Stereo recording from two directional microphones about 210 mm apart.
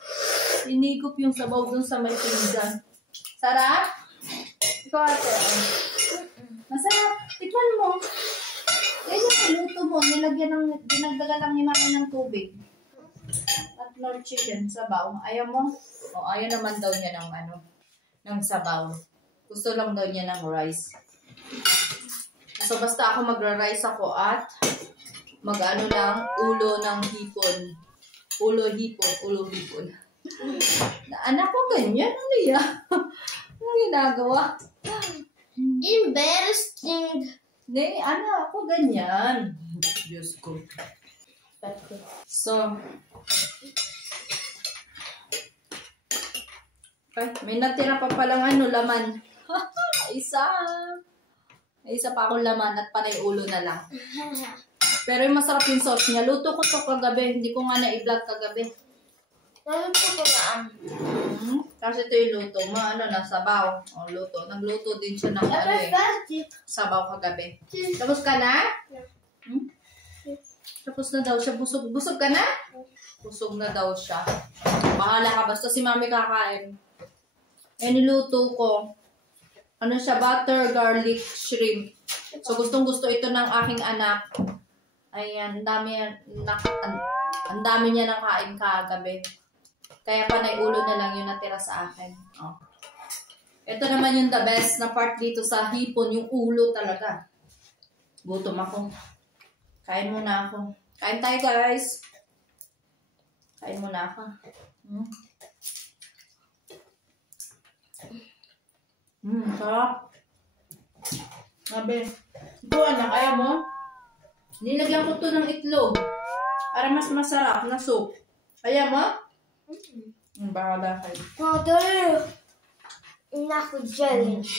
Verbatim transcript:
Inigop yung sabaw dun sa may pizza. Sarap? Ikaw ate. Masarap. Tikman mo. Yan yung niluto mo. Nilagyan ng, dinagdagan lang ni mami ng tubig. At nor chicken, sabaw. Ayaw mo? O, ayaw naman daw niya ng ano, ng sabaw. Gusto lang daw niya ng rice. So, basta ako magra-rice ako at mag-ano ng ulo ng hipon. Ulo hipon. Ulo hipon. Anak ko ganyan. Ano yan? Ano ginagawa? Embarrassing. Hindi, anak ko ganyan. Diyos ko. So, ay, may natira pa palang ano, laman. Isa. May isa pa akong laman at panay ulo na lang. Pero yung masarap yung sauce niya. Luto ko to kagabi. Hindi ko nga na-i-vlog kagabi. Luto ko na. Hmm? Kasi ito yung luto. Ma, ano na, sabaw. O, luto. Nagluto din siya ng ano eh. Sabaw kagabi. Tapos ka na? Hmm? Tapos na daw siya. Busog, busog ka na? Busog na daw siya. Bahala ka. Basta si mami kakain. Eh, niluto ko. Ano siya? Butter garlic shrimp. So, gustong gusto ito ng aking anak. Ayan, ang dami, ang dami niya nang kain kagabi. Kaya panay ulo na lang yung natira sa akin. Oh. Ito naman yung the best na part dito sa hipon, yung ulo talaga. Gutom ako. Kain muna ako. Kain tayo guys. Kain muna ako. Hmm. Hmm, sarap. Sabi. Ito anak, ayaw mo? Nilagyan ko to ng itlog. Para mas masarap na soup. Ayaw mo? Mm-hmm. Baka dahil. Father, ina ko jelly.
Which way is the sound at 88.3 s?
20° right (ahead or behind).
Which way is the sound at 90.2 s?
Centre (ahead or behind).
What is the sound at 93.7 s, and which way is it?
A woman's voice, 15° right (ahead or behind).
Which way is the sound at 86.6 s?
Centre (ahead or behind).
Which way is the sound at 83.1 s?
20° right (ahead or behind).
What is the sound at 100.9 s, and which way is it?
A woman's voice, 20° right (ahead or behind).